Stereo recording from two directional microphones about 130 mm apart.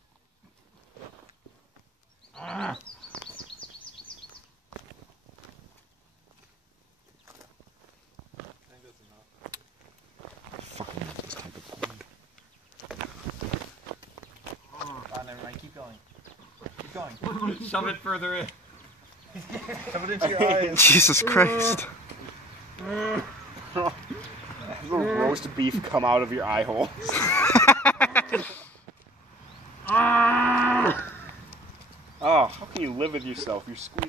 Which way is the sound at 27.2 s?
20° left (ahead or behind).